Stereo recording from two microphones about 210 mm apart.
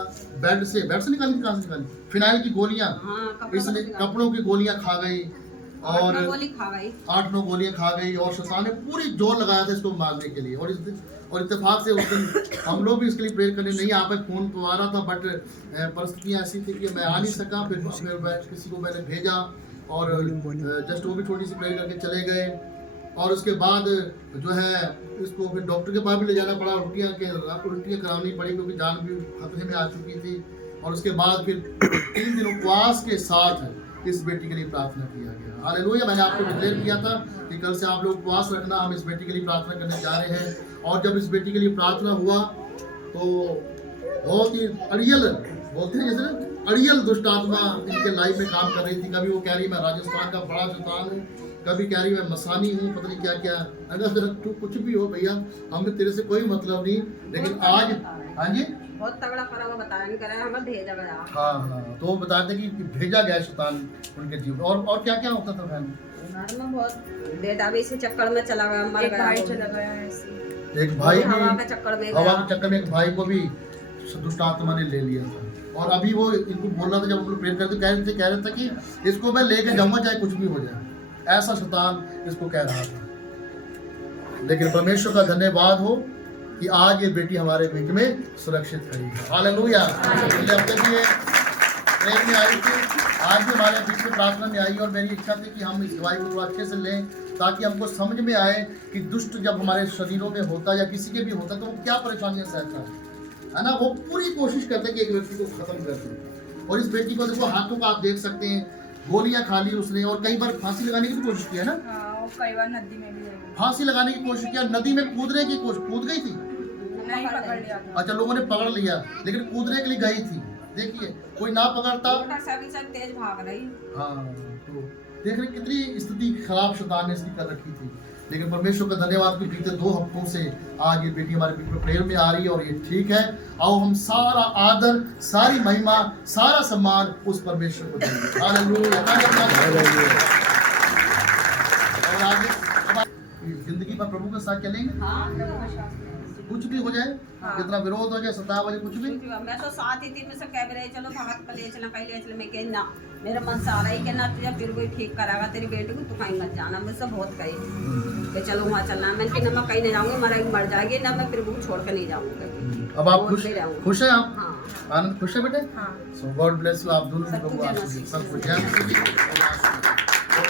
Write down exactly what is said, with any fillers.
Bed से bed से निकाली कहाँ से निकाली? फिनाइल की गोलियां, इसने कपड़ों की गोलियां खा गई और आठ नौ गोलियां खा गई और शैतान ने पूरी जोर लगाया था इसको मारने के लिए। और इस और इत्तेफाक से उस दिन हम लोग भी इसके लिए प्रेयर करने नहीं आ पाए, फ़ोन तो आ रहा था बट परिस्थितियाँ ऐसी थी कि मैं आ नहीं सका। फिर मैं किसी को मैंने भेजा और जस्ट वो भी छोटी सी प्रेयर करके चले गए। और उसके बाद जो है इसको फिर डॉक्टर के पास भी ले जाना पड़ा, उल्टियाँ के उल्टियाँ करानी पड़ी क्योंकि जान भी खतरे में आ चुकी थी। और उसके बाद फिर तीन दिन उपवास के साथ इस बेटी के लिए प्रार्थना किया गया। हालेलुया। मैंने आपको डिक्लेयर किया था कि कल से आप लोग उपवास रखना, हम इस बेटी के लिए प्रार्थना करने जा रहे हैं। और जब इस बेटी के लिए प्रार्थना हुआ तो बहुत ही अड़ियल बोलते हैं जैसे अड़ियल दुष्ट आत्मा इनके लाइफ में काम कर रही थी। कभी वो कह रही मैं राजस्थान का बड़ा शैतान हूँ, कभी कह रही मैं मसानी हूँ, पता नहीं क्या क्या। अगर तू कुछ भी हो भैया, हमें तेरे से कोई मतलब नहीं। लेकिन आज हाँ जी बहुत तगड़ा करा हुआ बताया नहीं करा, हमें भेजा गया। हाँ हाँ तो वो बताते कि भेजा गया शैतान उनके जीवन। और और क्या क्या होता था बहन? घर में बहुत बेटा भी इसी चक्कर में चला गया, मर गया, भाई चला गया ऐसे। एक भाई भी हवा के चक्कर में हवा के चक्कर में एक भाई को भी दुष्ट आत्मा ने ले लिया था। और अभी वो इनको बोल रहा था, जब हम लोग प्रेयर करते कह रहे थे कह रहे थे कि इसको मैं लेके जाऊंगा चाहे कुछ भी हो जाए, ऐसा शैतान इसको कह रहा था। लेकिन परमेश्वर का धन्यवाद हो कि आज ये बेटी हमारे बीच में सुरक्षित खड़ी है। हालेलुया। अब तक ये प्रेयर में आई थी, आज भी हमारे बीच में प्रार्थना में आई। और मेरी इच्छा थी कि हम इस दवाई को थोड़ा अच्छे से लें ताकि हमको समझ में आए कि दुष्ट जब हमारे शरीरों में होता है या किसी के भी होता है तो वो क्या परेशानियां सहता है, है ना। वो पूरी कोशिश करते हैं कि एक व्यक्ति को खत्म कर दें। और इस बेटी को देखो, हाथों का आप देख सकते हैं, गोलियां खा ली उसने और कई बार फांसी लगाने की भी कोशिश की है ना। कई बार नदी में भी फांसी लगाने की कोशिश किया, नदी में कूदने की कोशिश, कूद गई थी नहीं, पकड़ लिया था। अच्छा लोगों ने पकड़ लिया, लेकिन कूदने के लिए गई थी। देखिए कोई ना पकड़ता, तेज भाग रही। हाँ तो देख रहे कितनी स्थिति खराब शैतान ने इसकी कर रखी थी। लेकिन परमेश्वर का धन्यवाद कि बीते दो हफ्तों से आज ये बेटी हमारे बीच में प्रेयर में आ रही है और ये ठीक है। आओ हम सारा आदर, सारी महिमा, सारा सम्मान उस परमेश्वर को देंगे। हालेलुया। और आगे जिंदगी पर प्रभु के साथ चलेंगे, कुछ भी हो जाए, हाँ। कितना विरोध हो जाए, सताव हो जाए, कुछ भी। मैं तो साथ ही थी, मैं सब कह रहे चलो भगत को ले चला, कहीं ले चला। मैं कह ना, मेरा मन से आ रहा है कि ना तुझे फिर कोई ठीक कराएगा तेरी बेटी को, तू कहीं मत जाना। मैं सब बहुत कही कि चलो वहाँ चलना। मैं कि ना मैं कहीं नहीं जाऊँगी, मरा मर जाएगी ना, मैं फिर वो छोड़ कर नहीं जाऊँगी। अब आप खुश खुश हैं? आप हाँ आनंद खुश है बेटे? हाँ। सो गॉड ब्लेस यू। आप दोनों सब कुछ है।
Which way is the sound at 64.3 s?
10° left (ahead or behind).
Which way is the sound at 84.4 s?
10° left (ahead or behind).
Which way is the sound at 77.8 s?
15° left (ahead or behind).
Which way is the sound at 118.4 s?
10° left (ahead or behind).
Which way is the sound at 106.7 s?
15° left (ahead or behind).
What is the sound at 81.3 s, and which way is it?
Speech, 15° left (ahead or behind).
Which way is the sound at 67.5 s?
15° left (ahead or behind).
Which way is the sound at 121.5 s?
15° left (ahead or behind).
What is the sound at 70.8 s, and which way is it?
Speech, 10° left (ahead or behind).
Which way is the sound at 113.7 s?
10° left (ahead or behind).